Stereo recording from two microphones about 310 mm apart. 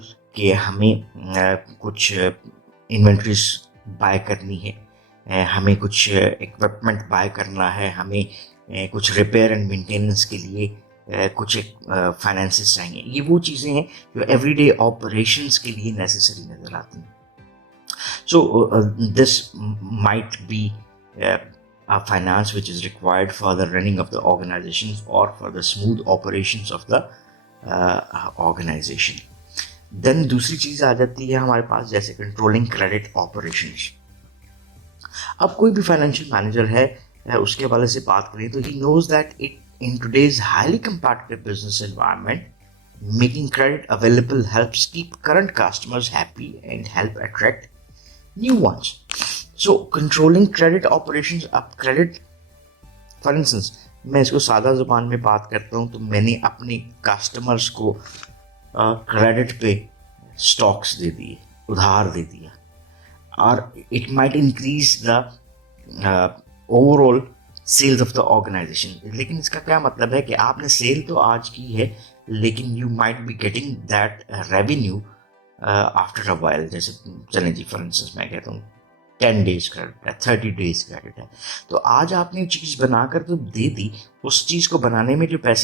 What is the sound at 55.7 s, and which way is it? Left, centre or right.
Speech, right.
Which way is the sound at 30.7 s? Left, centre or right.
Right.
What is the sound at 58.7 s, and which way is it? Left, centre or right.
Speech, right.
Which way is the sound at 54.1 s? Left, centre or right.
Right.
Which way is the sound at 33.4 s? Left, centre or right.
Right.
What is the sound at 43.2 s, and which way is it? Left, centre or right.
Speech, right.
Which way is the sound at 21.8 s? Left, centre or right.
Right.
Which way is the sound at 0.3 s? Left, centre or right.
Right.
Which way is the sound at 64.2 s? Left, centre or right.
Right.